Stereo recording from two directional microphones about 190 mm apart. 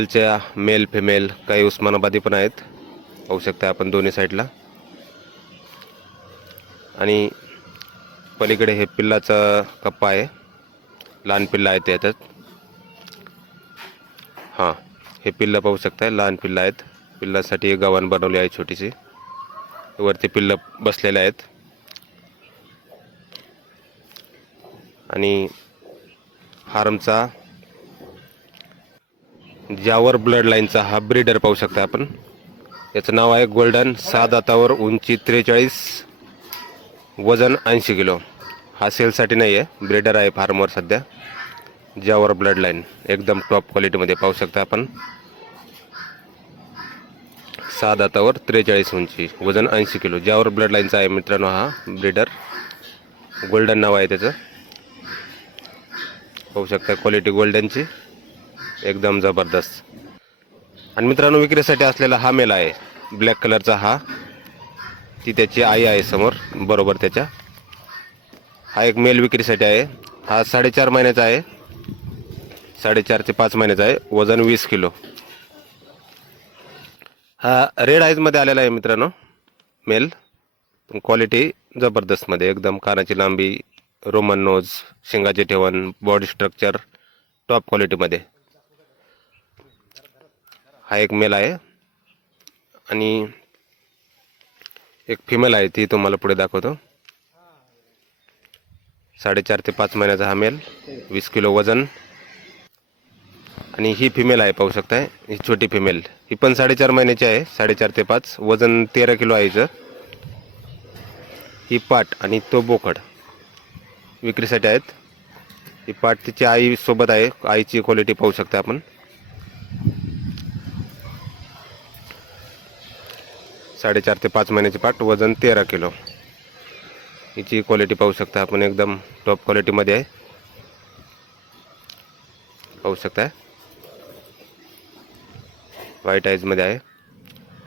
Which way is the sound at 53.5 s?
25° right (ahead or behind).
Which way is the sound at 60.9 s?
25° right (ahead or behind).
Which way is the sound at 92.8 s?
20° right (ahead or behind).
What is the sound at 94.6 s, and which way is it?
Speech, 20° right (ahead or behind).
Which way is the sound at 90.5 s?
20° right (ahead or behind).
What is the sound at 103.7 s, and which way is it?
Speech, 20° right (ahead or behind).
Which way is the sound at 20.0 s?
25° right (ahead or behind).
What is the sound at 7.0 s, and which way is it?
Speech, 20° right (ahead or behind).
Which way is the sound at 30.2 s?
35° right (ahead or behind).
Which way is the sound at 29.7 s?
20° right (ahead or behind).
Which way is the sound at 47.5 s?
20° right (ahead or behind).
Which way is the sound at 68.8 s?
25° right (ahead or behind).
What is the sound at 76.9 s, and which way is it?
A man's voice, 25° right (ahead or behind).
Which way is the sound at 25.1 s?
20° right (ahead or behind).